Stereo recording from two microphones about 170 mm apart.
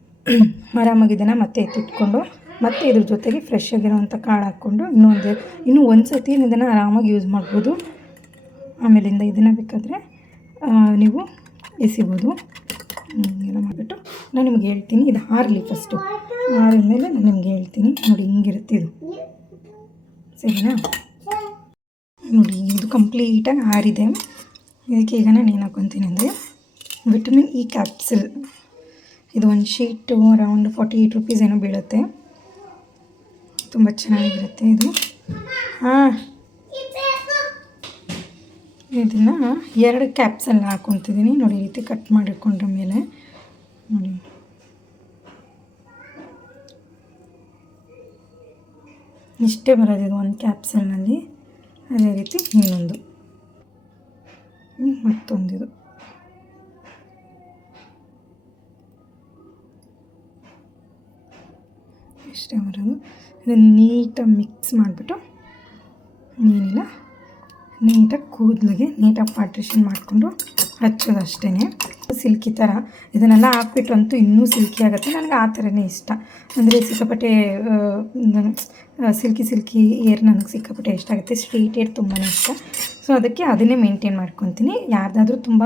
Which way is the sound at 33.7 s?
10° left (ahead or behind).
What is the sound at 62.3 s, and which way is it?
Whispering, 10° left (ahead or behind).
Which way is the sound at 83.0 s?
5° left (ahead or behind).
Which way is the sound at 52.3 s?
10° left (ahead or behind).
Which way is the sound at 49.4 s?
5° left (ahead or behind).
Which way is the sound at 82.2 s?
5° right (ahead or behind).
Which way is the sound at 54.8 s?
5° left (ahead or behind).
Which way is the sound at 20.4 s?
15° left (ahead or behind).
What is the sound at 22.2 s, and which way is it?
Speech, 5° left (ahead or behind).